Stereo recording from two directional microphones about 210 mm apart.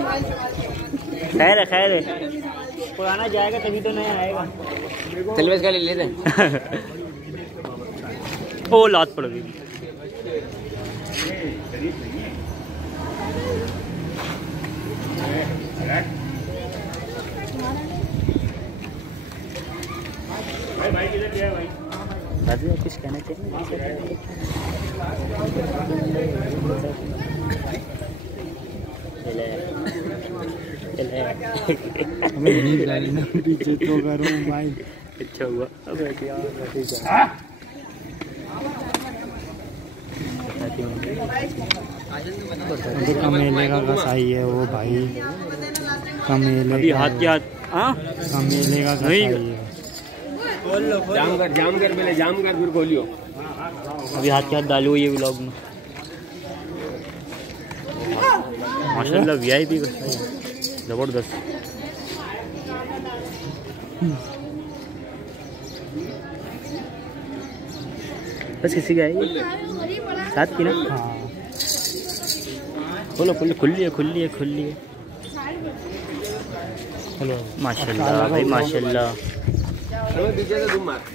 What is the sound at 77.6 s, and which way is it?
Speech, 10° right (ahead or behind).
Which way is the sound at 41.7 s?
35° right (ahead or behind).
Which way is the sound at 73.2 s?
15° left (ahead or behind).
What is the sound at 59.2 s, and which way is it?
A man's voice, 5° right (ahead or behind).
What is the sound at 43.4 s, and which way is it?
Speech, 30° right (ahead or behind).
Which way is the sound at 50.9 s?
45° left (ahead or behind).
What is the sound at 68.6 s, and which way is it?
Speech, 10° right (ahead or behind).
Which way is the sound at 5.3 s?
25° right (ahead or behind).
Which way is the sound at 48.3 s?
35° right (ahead or behind).